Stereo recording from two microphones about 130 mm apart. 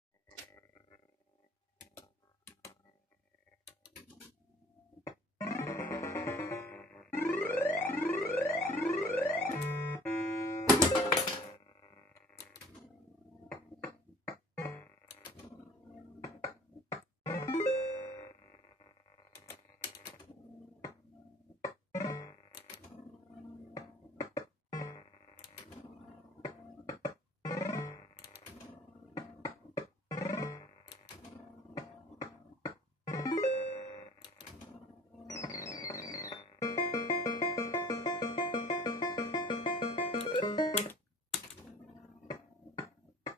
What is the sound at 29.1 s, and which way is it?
Music, 25° left (ahead or behind).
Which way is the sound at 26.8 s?
25° left (ahead or behind).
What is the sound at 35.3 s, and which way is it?
Music, 25° left (ahead or behind).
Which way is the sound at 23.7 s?
25° left (ahead or behind).